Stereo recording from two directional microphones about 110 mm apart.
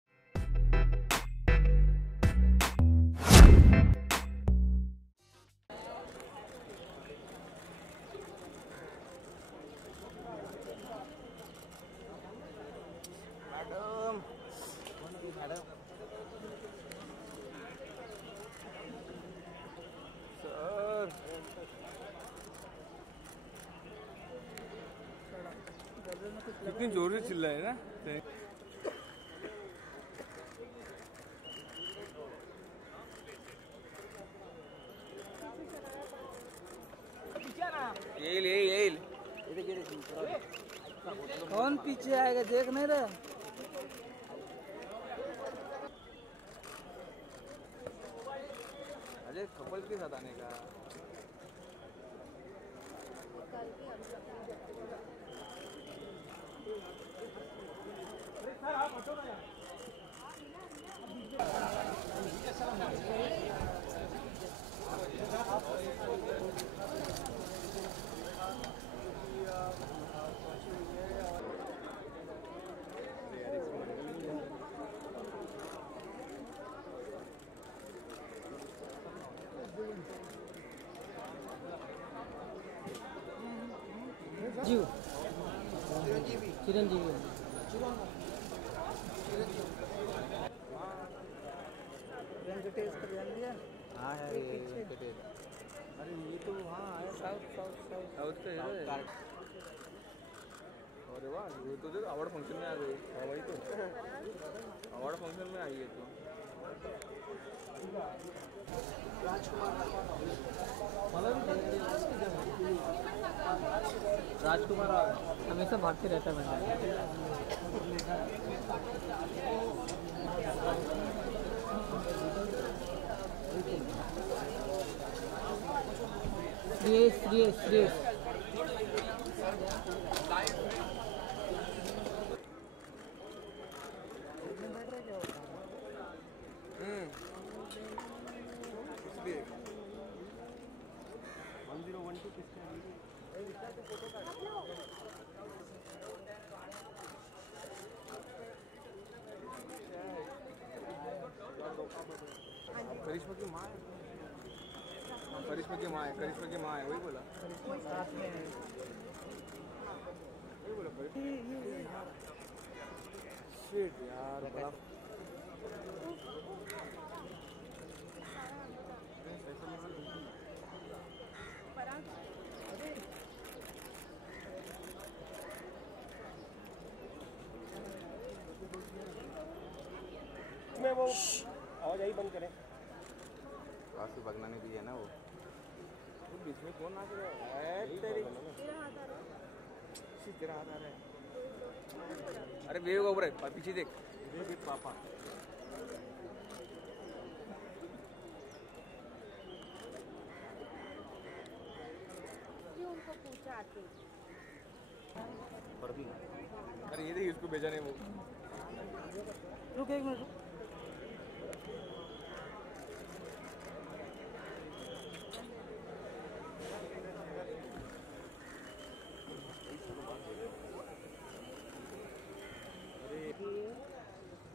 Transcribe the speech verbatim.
कितनी जोर से चिल्लाए ना। येल येल कौन पीछे आएगा देख नहीं रहा। अरे कपल के साथ आने का सर आप हटो ना यार। जीव चिरंजीवी वेंकटेश का ध्यान दिया। हाँ यार ये वेंकटेश। अरे ये तो वहाँ आया साउथ साउथ साउथ साउथ का है। अरे वाह ये तो जो अवार्ड फंक्शन में आ गई। हाँ वही तो अवार्ड फंक्शन में आई है तो राजकुमार हमेशा भागते रहता है। Shreyas Shreyas Shreyas one zero one two किसके करिश्मा की माँ है। करिश्मा की माँ है करिश्मा की माँ है वही बोला वही बोला शिट यार बड़ा में वो आवाज आई बंद करें। काफी भगना नहीं दी है ना वो बीच में कौन नाच रहा है तेरी तेरा हाथ आ रहा है। अरे वेव ऊपर है पीछे देख पापा उनको पूछा आते अरे ये देखिए उसको भेजा नहीं वो। रुक एक मिनट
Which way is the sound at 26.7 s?
45° right (ahead or behind).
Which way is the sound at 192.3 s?
5° right (ahead or behind).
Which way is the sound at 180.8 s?
20° left (ahead or behind).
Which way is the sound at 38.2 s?
15° right (ahead or behind).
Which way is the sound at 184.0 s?
35° left (ahead or behind).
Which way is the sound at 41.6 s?
30° right (ahead or behind).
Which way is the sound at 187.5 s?
20° right (ahead or behind).